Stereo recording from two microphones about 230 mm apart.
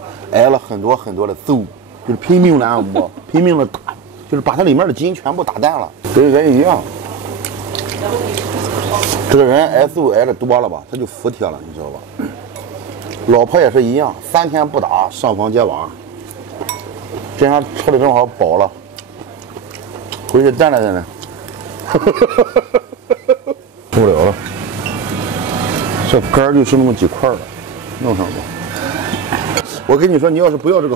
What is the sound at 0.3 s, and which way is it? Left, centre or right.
A man's voice, centre.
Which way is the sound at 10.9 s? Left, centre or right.
Centre.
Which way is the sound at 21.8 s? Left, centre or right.
Centre.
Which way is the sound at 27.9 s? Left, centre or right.
Centre.